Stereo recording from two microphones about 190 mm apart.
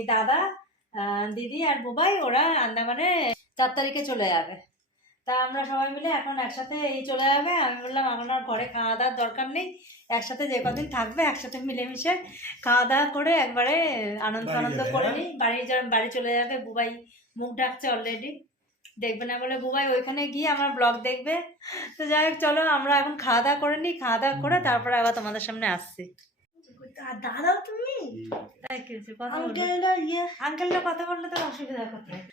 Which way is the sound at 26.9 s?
55° left (ahead or behind).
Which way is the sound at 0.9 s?
25° left (ahead or behind).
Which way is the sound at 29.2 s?
25° left (ahead or behind).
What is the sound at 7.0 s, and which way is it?
A woman's voice, 25° left (ahead or behind).